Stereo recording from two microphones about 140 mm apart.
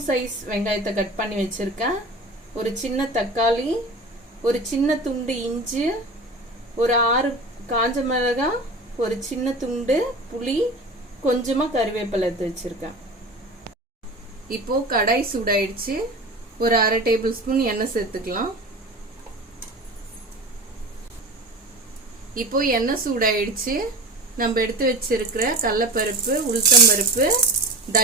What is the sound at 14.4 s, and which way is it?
A woman's voice, 90° right.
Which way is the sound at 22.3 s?
85° right.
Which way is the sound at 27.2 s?
90° right.